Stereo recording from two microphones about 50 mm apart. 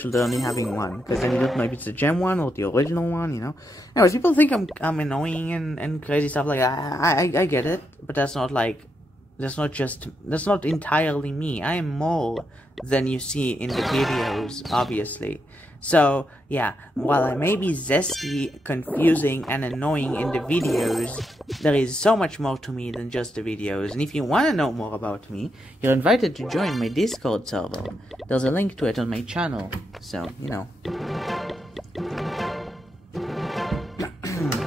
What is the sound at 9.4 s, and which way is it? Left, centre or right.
Speech, left.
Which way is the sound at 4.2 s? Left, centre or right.
Left.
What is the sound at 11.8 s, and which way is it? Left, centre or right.
Speech, centre.